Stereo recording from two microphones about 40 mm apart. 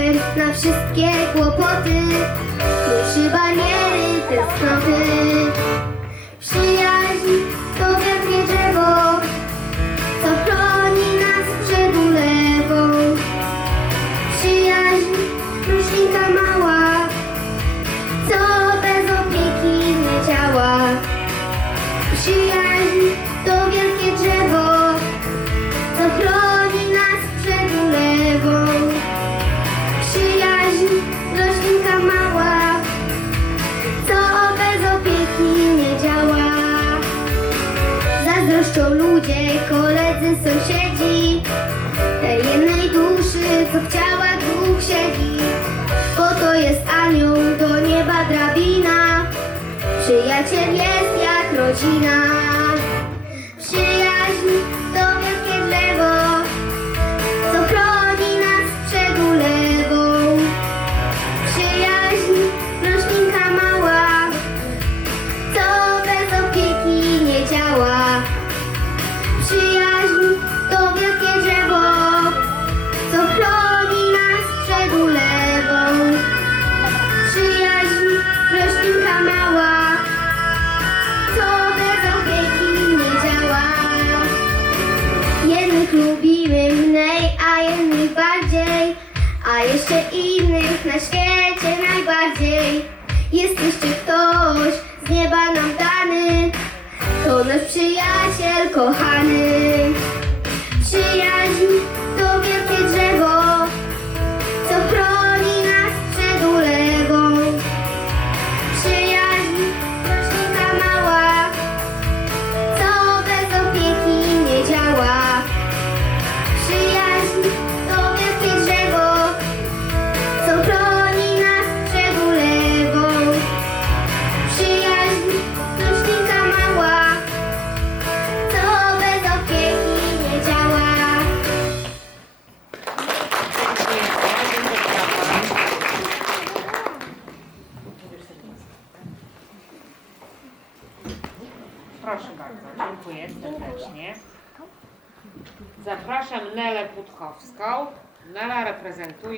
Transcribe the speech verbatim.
Na wszystkie kłopoty, duszy baniery, tęsknoty. Przyjaźń to wielkie drzewo, co chroni nas przed ulewą. Przyjaźń roślinka mała, co bez opieki nie działa. Przyjaźń to wielkie drzewo, co chroni nas przed ulewą. Przyjaźń, roślinka mała, co bez opieki nie działa. Zazdroszczą ludzie, koledzy, sąsiedzi, tej jednej duszy, co w ciałach dwóch siedzi. Bo to jest anioł, do nieba drabina, przyjaciel jest jak rodzina. Przyjaźń to wielkie drzewo, co chroni nas przed ulewą. Przyjaźń, roślinka mała, co bez opieki nie działa. Przyjaźń to wielkie drzewo, co chroni nas przed ulewą. Przyjaźń, roślinka mała, co bez opieki nie działa. Jednych lubimy mniej, a jednych bardziej, a jeszcze innych na świecie najbardziej. Jesteście ktoś z nieba nam dany, to nasz przyjaciel kochany. Przyjaźń to wielkie drzewo, co chroni nas przed ulewą. Przyjaźń, roślinka mała, co bez opieki nie działa. Przyjaźń to wielkie drzewo, co chroni nas przed ulewą. Przyjaźń, roślinka mała, co bez opieki nie działa. Proszę bardzo, dziękuję serdecznie. Zapraszam Nelę Putkowską. Nela reprezentuje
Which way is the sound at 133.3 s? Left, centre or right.
Centre.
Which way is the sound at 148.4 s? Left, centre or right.
Centre.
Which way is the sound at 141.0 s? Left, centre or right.
Right.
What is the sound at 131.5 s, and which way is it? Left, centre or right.
Music, right.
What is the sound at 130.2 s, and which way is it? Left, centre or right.
Music, left.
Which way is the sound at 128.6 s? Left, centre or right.
Right.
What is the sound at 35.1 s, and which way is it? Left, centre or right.
Music, right.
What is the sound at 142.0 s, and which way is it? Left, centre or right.
Bow-wow, centre.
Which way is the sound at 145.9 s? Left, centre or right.
Centre.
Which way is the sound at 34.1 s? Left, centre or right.
Left.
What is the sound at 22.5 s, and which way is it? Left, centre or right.
Music, right.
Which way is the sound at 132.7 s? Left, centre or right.
Centre.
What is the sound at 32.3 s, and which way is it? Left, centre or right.
Music, left.